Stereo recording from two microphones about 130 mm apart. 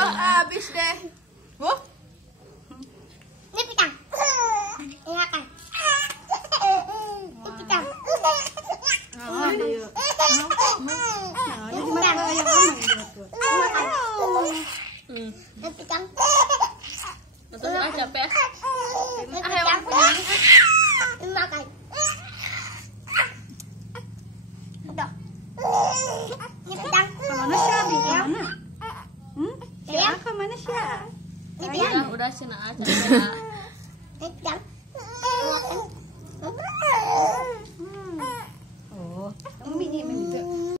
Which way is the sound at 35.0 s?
25° right (ahead or behind).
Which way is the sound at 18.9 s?
20° right (ahead or behind).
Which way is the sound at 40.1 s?
30° right (ahead or behind).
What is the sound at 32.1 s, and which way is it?
A woman's voice, 35° right (ahead or behind).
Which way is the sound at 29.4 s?
Centre (ahead or behind).